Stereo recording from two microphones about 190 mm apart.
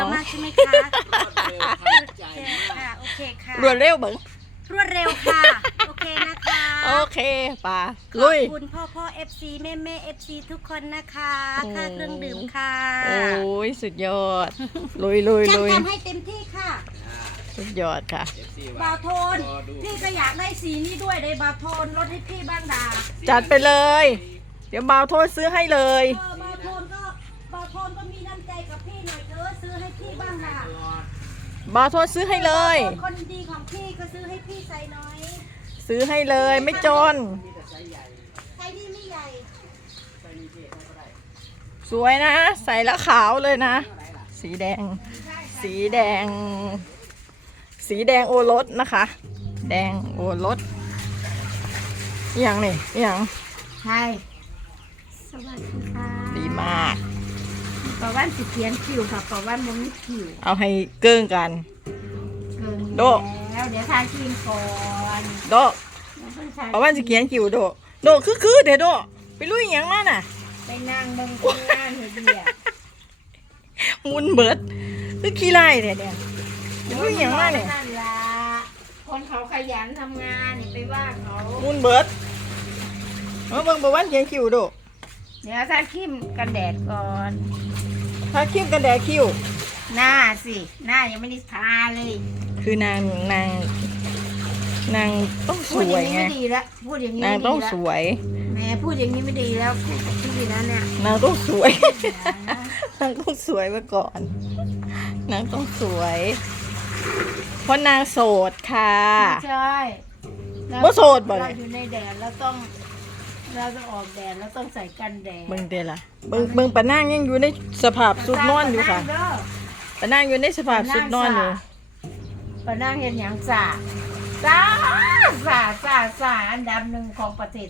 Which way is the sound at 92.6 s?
Centre (ahead or behind).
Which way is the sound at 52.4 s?
Centre (ahead or behind).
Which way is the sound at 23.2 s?
5° right (ahead or behind).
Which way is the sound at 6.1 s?
Centre (ahead or behind).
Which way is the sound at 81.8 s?
5° left (ahead or behind).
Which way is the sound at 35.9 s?
10° right (ahead or behind).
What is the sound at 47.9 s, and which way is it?
A woman's voice, 10° right (ahead or behind).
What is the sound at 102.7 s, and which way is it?
Speech, 15° right (ahead or behind).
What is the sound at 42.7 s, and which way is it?
A woman's voice, centre (ahead or behind).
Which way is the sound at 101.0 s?
5° left (ahead or behind).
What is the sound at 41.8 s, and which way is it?
Speech, 5° right (ahead or behind).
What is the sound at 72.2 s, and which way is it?
Speech, centre (ahead or behind).